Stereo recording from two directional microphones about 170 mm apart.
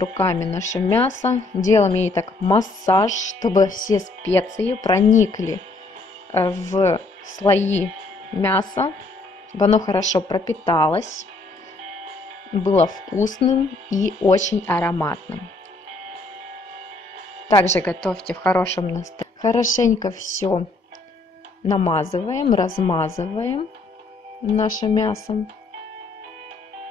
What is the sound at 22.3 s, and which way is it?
Speech, 20° left (ahead or behind).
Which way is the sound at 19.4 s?
20° left (ahead or behind).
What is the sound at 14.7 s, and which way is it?
Speech, 10° left (ahead or behind).